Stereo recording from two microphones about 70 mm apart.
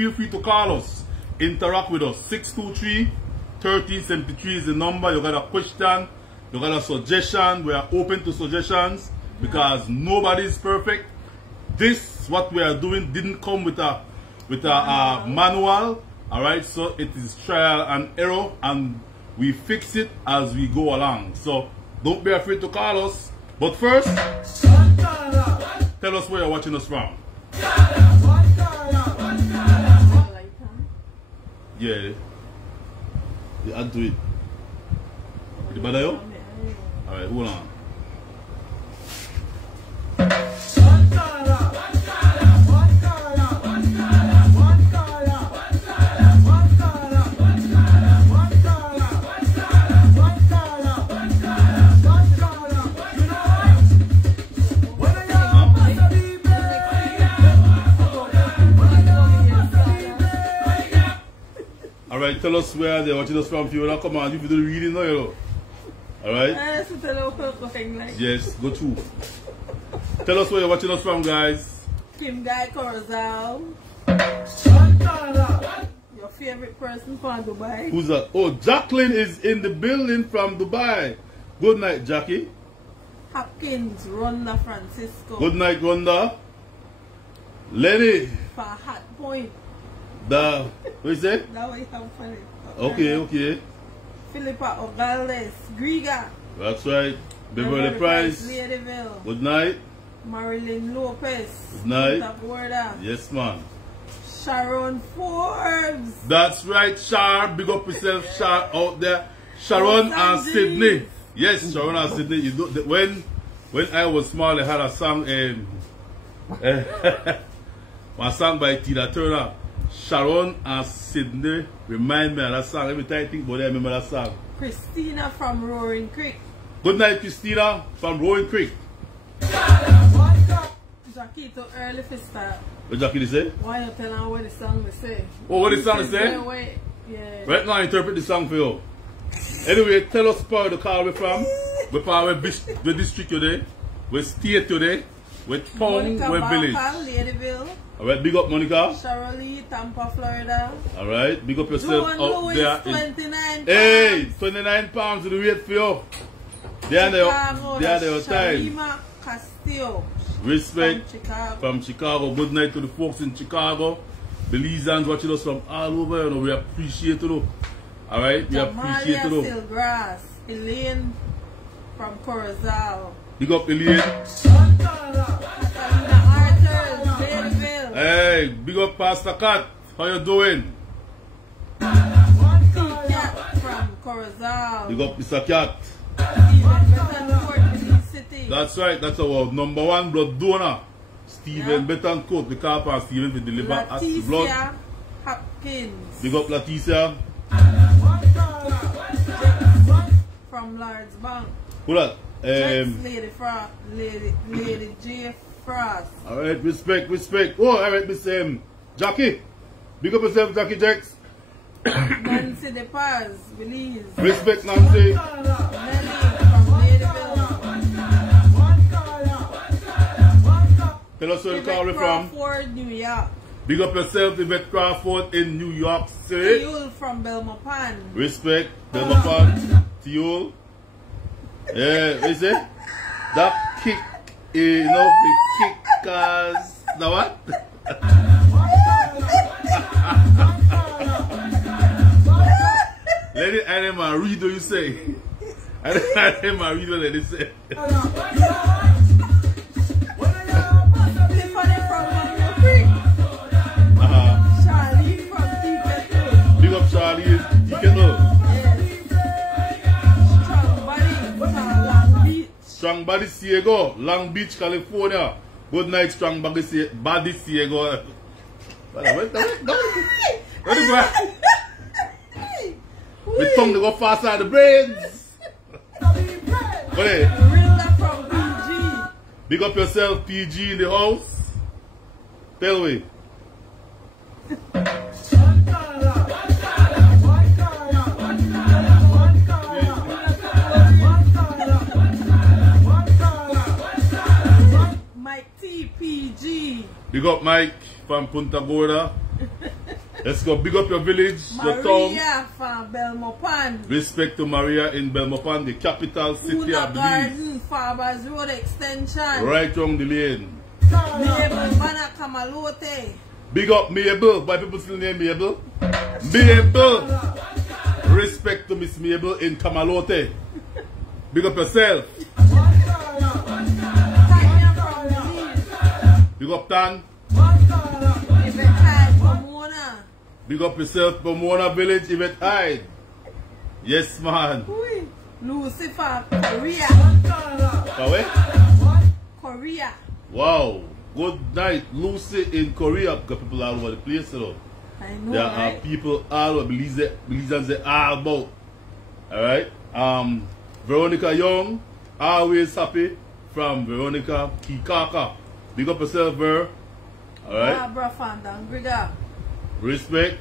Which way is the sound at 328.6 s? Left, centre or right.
Left.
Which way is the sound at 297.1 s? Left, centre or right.
Centre.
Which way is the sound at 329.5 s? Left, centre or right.
Left.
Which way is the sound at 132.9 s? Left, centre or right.
Centre.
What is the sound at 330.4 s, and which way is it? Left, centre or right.
Speech, right.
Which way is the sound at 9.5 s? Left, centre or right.
Right.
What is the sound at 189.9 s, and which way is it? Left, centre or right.
A man's voice, centre.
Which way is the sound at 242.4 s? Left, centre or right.
Left.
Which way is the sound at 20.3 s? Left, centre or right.
Right.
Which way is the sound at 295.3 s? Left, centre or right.
Left.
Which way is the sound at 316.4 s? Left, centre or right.
Centre.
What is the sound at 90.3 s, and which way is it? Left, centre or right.
Speech, centre.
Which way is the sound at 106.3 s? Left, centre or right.
Right.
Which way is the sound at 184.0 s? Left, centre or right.
Left.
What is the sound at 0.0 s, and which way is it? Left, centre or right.
Speech, right.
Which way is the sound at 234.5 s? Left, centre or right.
Centre.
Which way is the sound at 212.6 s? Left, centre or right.
Left.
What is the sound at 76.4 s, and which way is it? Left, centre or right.
A woman's voice, left.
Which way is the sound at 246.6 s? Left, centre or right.
Right.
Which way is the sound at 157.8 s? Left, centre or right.
Centre.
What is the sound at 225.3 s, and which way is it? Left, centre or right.
A man's voice, right.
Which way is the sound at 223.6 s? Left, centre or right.
Right.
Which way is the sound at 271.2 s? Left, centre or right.
Left.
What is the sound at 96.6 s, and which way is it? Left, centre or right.
Speech, centre.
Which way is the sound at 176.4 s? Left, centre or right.
Left.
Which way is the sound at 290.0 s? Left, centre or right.
Left.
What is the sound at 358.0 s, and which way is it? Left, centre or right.
A woman's voice, left.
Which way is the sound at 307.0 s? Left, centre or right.
Left.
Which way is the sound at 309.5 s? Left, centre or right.
Centre.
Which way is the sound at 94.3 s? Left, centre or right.
Left.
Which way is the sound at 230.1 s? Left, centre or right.
Centre.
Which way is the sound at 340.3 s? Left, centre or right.
Centre.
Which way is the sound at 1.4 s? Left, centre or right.
Centre.